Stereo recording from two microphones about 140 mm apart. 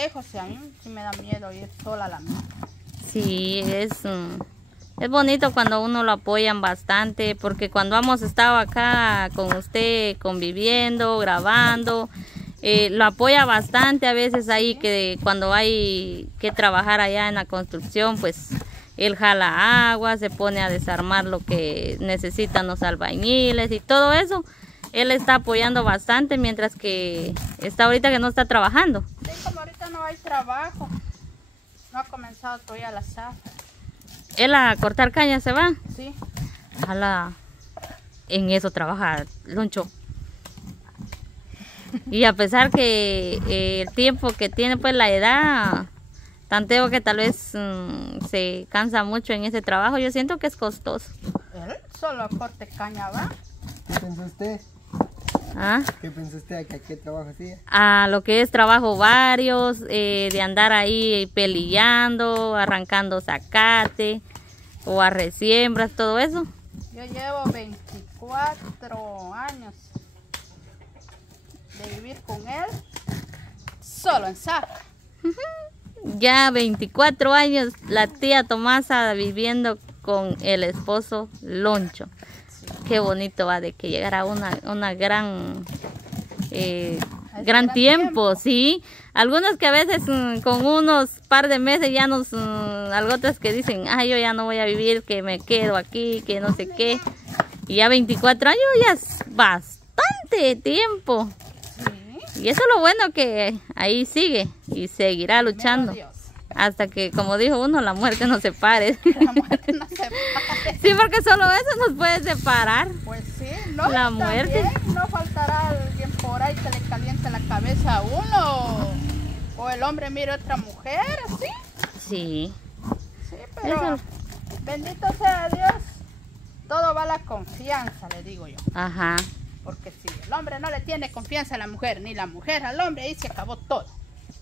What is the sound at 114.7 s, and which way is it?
Speech, 20° left (ahead or behind).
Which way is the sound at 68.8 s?
5° left (ahead or behind).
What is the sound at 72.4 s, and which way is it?
Chopping, 10° left (ahead or behind).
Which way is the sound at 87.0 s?
20° left (ahead or behind).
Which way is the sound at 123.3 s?
5° left (ahead or behind).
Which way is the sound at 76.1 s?
5° left (ahead or behind).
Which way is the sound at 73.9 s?
Centre (ahead or behind).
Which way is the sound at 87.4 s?
5° left (ahead or behind).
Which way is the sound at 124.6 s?
15° left (ahead or behind).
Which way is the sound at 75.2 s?
5° left (ahead or behind).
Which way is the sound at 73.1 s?
25° left (ahead or behind).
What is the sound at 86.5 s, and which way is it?
A woman's voice, 5° left (ahead or behind).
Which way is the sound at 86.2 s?
20° left (ahead or behind).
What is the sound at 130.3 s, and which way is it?
Speech, 20° left (ahead or behind).